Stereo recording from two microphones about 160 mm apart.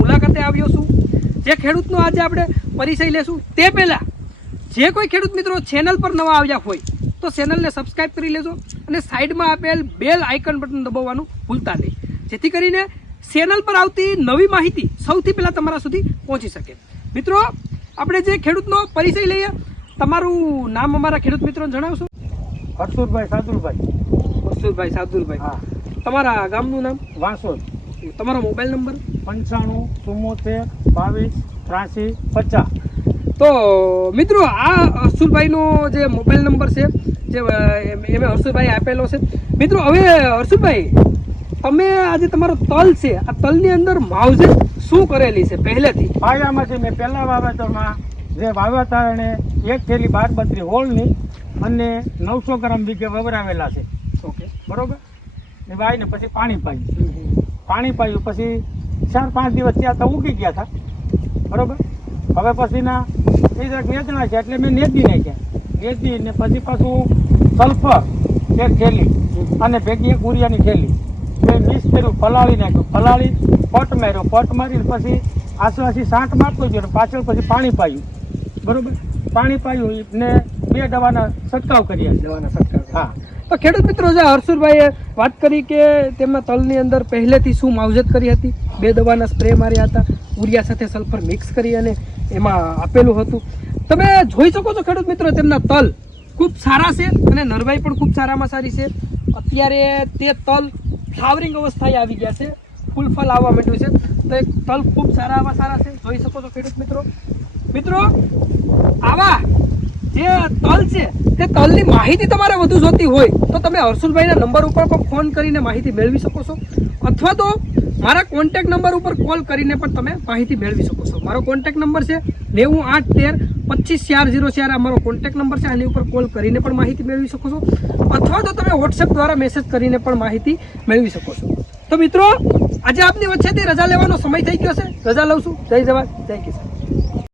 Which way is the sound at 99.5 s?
40° left (ahead or behind).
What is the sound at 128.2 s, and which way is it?
Speech, centre (ahead or behind).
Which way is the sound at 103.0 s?
20° left (ahead or behind).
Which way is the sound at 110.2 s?
5° right (ahead or behind).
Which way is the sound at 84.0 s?
Centre (ahead or behind).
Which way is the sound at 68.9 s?
10° right (ahead or behind).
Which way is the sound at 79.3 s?
15° left (ahead or behind).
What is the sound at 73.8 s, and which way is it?
Speech, 20° left (ahead or behind).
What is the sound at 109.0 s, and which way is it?
Speech, 15° right (ahead or behind).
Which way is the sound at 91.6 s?
Centre (ahead or behind).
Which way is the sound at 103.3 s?
10° left (ahead or behind).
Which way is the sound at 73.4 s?
Centre (ahead or behind).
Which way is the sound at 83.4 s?
10° right (ahead or behind).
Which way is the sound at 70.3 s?
20° left (ahead or behind).